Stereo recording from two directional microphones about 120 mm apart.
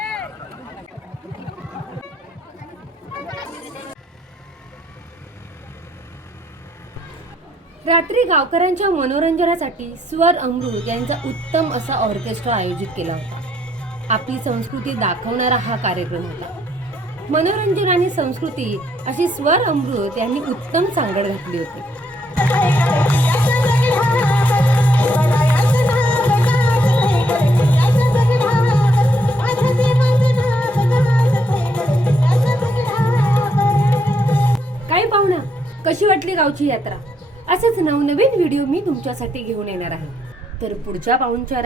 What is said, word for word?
रात्री गावकऱ्यांच्या मनोरंजनासाठी स्वर अमृत यांचा उत्तम असा ऑर्केस्ट्रा आयोजित केला होता. आपली संस्कृती दाखवणारा हा कार्यक्रम होता. मनोरंजन आणि संस्कृती अशी स्वर अमृत यांनी उत्तम सांगड घातली होती. काय पाहुणा, कशी वाटली गावची यात्रा? असेच नवनवीन व्हिडिओ मी तुमच्यासाठी घेऊन येणार आहे. तर पुढच्या पाहुणचारा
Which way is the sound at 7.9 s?
70° right (ahead or behind).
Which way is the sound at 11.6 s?
70° right (ahead or behind).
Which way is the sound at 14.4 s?
90° right.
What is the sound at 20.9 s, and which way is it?
Chatter, 90° right.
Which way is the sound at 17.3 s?
85° right.